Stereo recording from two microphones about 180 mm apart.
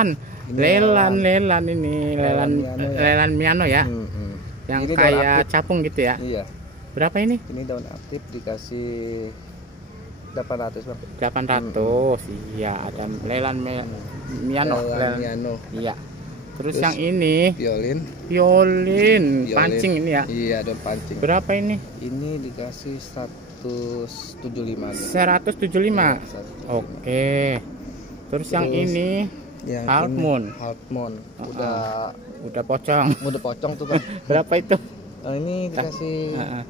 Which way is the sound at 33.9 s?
35° right (ahead or behind).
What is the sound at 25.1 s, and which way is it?
Speech, 50° right (ahead or behind).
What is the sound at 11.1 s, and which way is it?
Speech, 45° right (ahead or behind).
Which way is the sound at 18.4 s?
60° right (ahead or behind).